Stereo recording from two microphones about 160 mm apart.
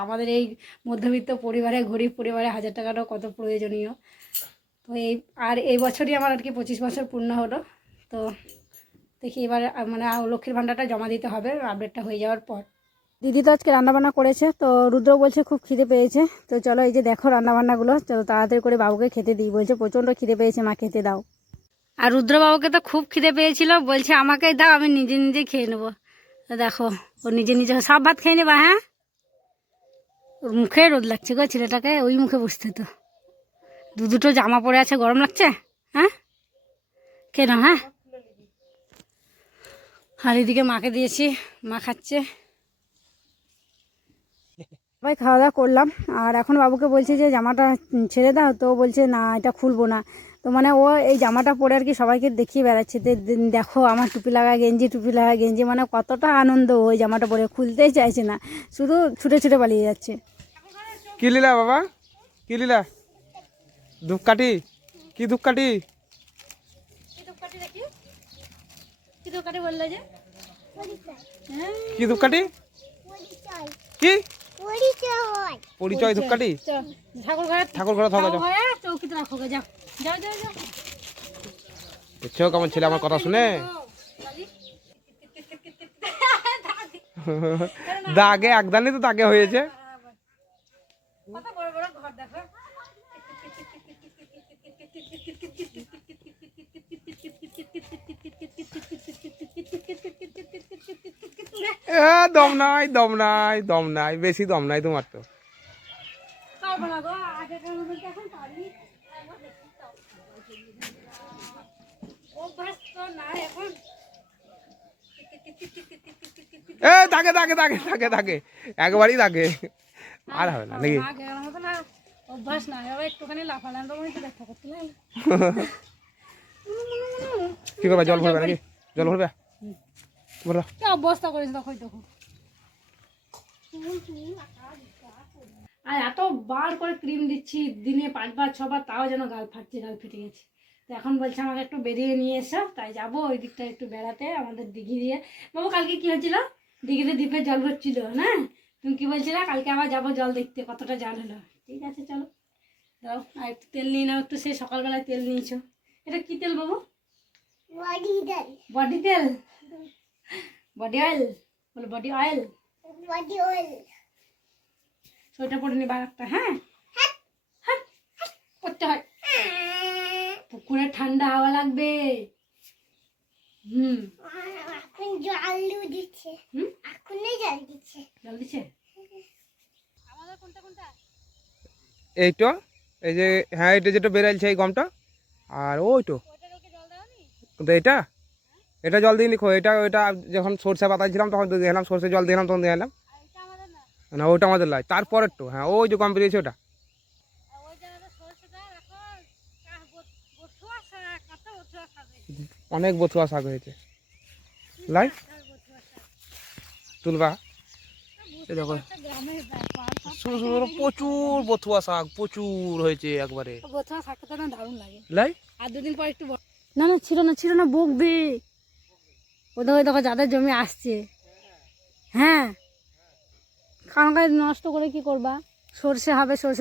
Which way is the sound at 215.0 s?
10° right (ahead or behind).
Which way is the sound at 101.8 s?
5° right (ahead or behind).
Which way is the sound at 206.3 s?
Centre (ahead or behind).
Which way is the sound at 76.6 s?
45° right (ahead or behind).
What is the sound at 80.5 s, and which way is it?
Crumpling, centre (ahead or behind).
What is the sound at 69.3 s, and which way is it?
Speech, 25° right (ahead or behind).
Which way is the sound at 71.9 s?
Centre (ahead or behind).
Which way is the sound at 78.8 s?
15° right (ahead or behind).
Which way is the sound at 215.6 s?
60° right (ahead or behind).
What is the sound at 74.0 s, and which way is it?
Speech, centre (ahead or behind).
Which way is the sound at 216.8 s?
30° right (ahead or behind).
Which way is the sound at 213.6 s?
20° right (ahead or behind).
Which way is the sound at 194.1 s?
10° right (ahead or behind).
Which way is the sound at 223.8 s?
20° right (ahead or behind).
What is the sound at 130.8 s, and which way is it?
Speech, 25° right (ahead or behind).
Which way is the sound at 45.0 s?
20° left (ahead or behind).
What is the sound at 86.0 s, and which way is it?
Speech, 10° right (ahead or behind).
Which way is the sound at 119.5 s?
Centre (ahead or behind).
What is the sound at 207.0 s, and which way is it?
Speech, 5° right (ahead or behind).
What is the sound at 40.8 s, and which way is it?
Speech, centre (ahead or behind).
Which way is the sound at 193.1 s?
15° left (ahead or behind).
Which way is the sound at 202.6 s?
30° right (ahead or behind).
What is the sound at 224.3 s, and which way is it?
Speech, 35° right (ahead or behind).